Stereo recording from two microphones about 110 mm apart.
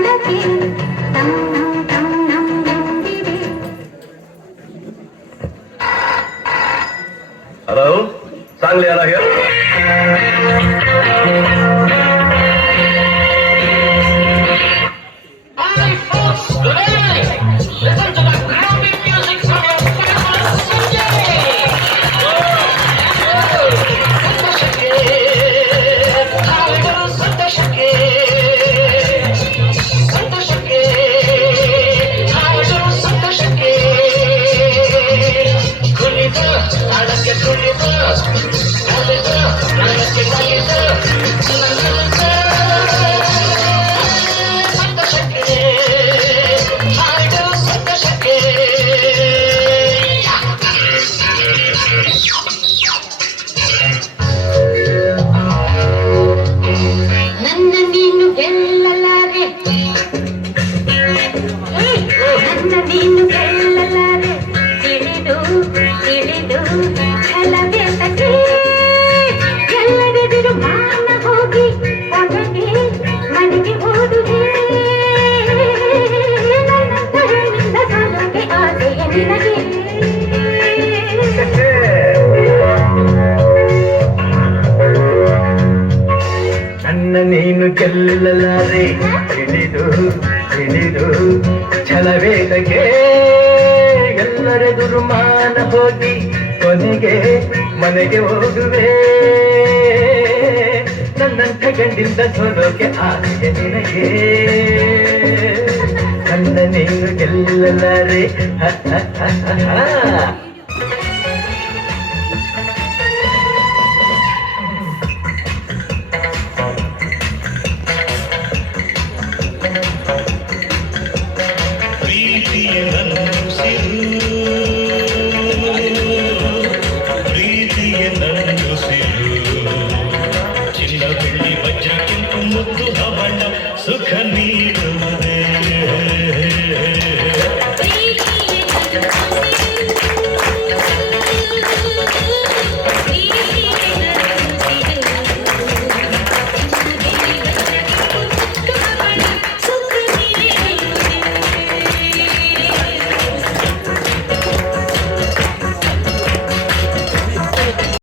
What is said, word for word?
Hello, Sangliana here. Alright, folks, today, listen to the grounding music from your favorite C J. ನೀನು ಗೆಲ್ಲಲಾರೆ ತಿಳಿದು ತಿಳಿದು ಛಲವೇದಕ್ಕೆ ಎಲ್ಲರೆದುರು ಮಾನ ಹೋಗಿ ಕೊನೆಗೆ ಮನೆಗೆ ಹೋಗುವೆ ನನ್ನಂಥ ಗಂಡಿಂದ ಸೋಲೋಕೆ ಆಸೆ ನಿನಗೆ ನನ್ನ ನೀನು ಗೆಲ್ಲಲಾರೆ ಸುಖ ನೀಡುವುದೇ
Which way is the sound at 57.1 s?
40° left (ahead or behind).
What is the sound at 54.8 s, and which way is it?
Music, 40° left (ahead or behind).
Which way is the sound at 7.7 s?
30° left (ahead or behind).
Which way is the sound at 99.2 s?
45° left (ahead or behind).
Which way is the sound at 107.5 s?
45° left (ahead or behind).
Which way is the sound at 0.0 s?
30° left (ahead or behind).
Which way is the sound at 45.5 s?
45° left (ahead or behind).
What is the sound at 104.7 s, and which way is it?
Music, 45° left (ahead or behind).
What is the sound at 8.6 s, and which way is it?
Music, 30° left (ahead or behind).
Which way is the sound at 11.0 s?
55° left (ahead or behind).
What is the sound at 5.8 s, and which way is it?
Telephone, 30° left (ahead or behind).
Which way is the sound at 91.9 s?
50° left (ahead or behind).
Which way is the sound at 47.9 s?
45° left (ahead or behind).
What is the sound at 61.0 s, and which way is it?
Music, 30° left (ahead or behind).